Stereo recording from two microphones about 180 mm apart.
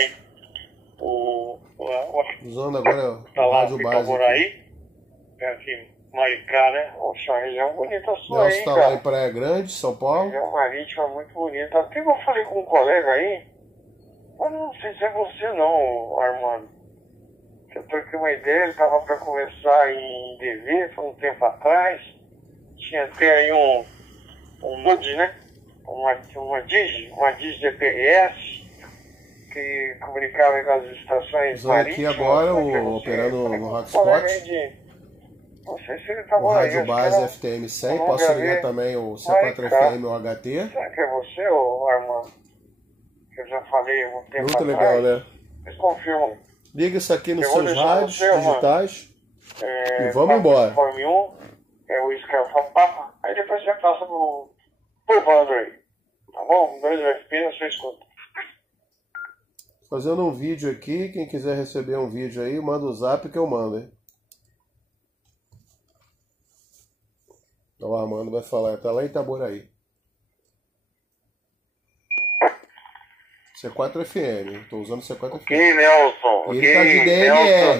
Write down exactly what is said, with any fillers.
O, o, usando agora o rádio básico. Aí, assim, Maricá, né? Poxa, uma região bonita sua aí, tá lá em Praia Grande, São Paulo. Região marítima muito bonita. Até eu falei com um colega aí, mas não sei se é você não, Armando. Eu troquei uma ideia, ele estava para começar em D V, foi um tempo atrás. Tinha até aí um, um N U D, né? Uma, uma Digi, uma Digi G P S, que comunicava com as estações Estou marítimas. Aqui agora, o, operando no hotspot. Não sei se ele tá o rádio base F T M cem, posso ligar também o C quatro F M ou H T. Será que é você, ô Armando? Que eu já falei um tempo Muito atrás. Legal, né? Eles confirmam. Liga isso aqui nos eu seus rádios você, digitais é, e vamos embora. Informe um, é o Skype Papa, aí depois você passa pro Pulvando aí. Tá bom? dois F P na sua escuta. Fazendo um vídeo aqui, quem quiser receber um vídeo aí, manda o zap que eu mando, hein? O Armando vai falar, tá lá em Itaboraí. C quatro F M, tô usando C quatro F M. Ok, Nelson. Ele okay, tá de D M R. Nelson.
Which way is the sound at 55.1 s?
10° left (ahead or behind).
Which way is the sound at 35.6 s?
10° left (ahead or behind).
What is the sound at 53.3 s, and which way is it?
Speech, 10° right (ahead or behind).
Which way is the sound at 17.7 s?
5° left (ahead or behind).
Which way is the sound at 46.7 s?
15° right (ahead or behind).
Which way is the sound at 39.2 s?
10° left (ahead or behind).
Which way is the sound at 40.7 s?
Centre (ahead or behind).